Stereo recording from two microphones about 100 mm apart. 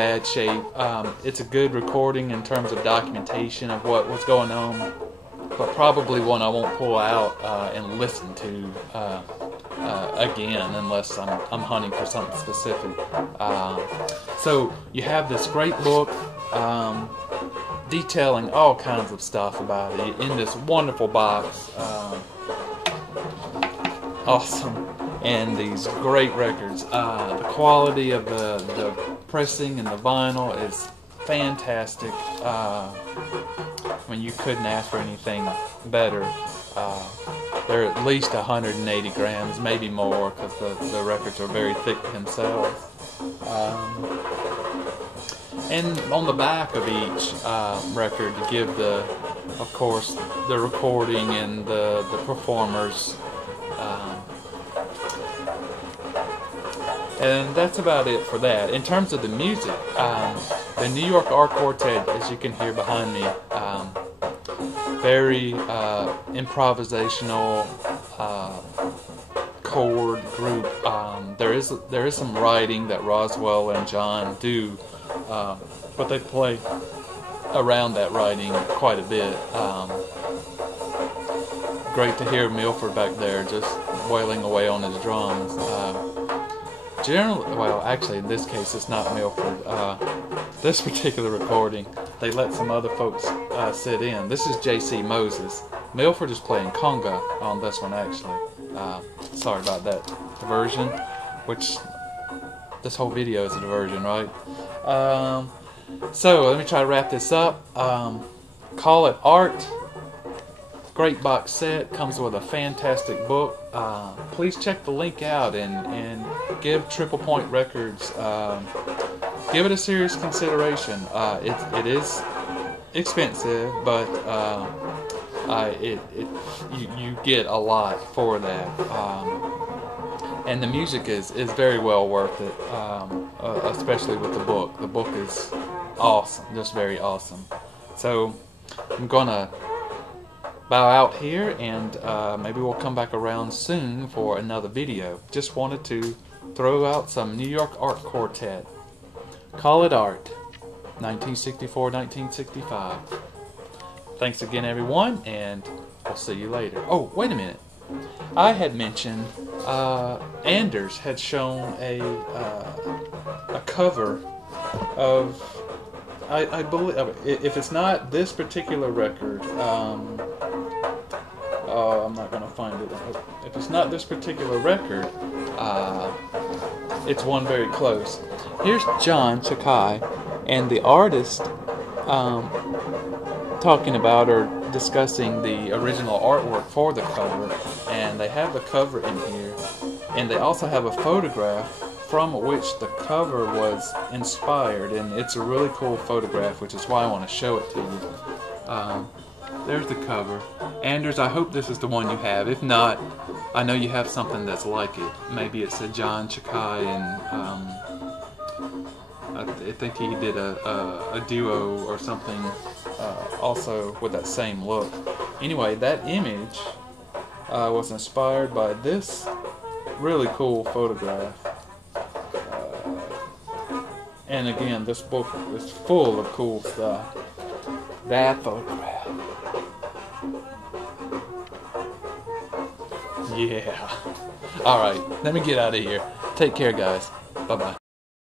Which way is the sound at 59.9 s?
10° left (ahead or behind).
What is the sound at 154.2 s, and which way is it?
Speech, 15° left (ahead or behind).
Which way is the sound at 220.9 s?
20° right (ahead or behind).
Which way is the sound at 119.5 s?
5° left (ahead or behind).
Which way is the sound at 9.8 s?
10° left (ahead or behind).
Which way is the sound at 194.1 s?
Centre (ahead or behind).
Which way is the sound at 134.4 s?
10° left (ahead or behind).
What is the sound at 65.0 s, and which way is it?
Speech, 5° left (ahead or behind).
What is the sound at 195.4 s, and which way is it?
Speech, 20° right (ahead or behind).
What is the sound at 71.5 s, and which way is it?
Speech, 10° left (ahead or behind).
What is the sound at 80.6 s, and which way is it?
Music, 20° right (ahead or behind).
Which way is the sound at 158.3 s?
10° right (ahead or behind).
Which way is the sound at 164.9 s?
Centre (ahead or behind).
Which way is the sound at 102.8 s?
10° left (ahead or behind).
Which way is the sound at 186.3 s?
20° right (ahead or behind).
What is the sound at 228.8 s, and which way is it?
Music, 15° left (ahead or behind).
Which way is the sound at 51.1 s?
10° left (ahead or behind).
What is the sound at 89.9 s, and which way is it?
Music, 20° right (ahead or behind).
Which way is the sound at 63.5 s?
10° left (ahead or behind).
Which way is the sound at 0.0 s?
10° left (ahead or behind).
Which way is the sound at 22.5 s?
20° right (ahead or behind).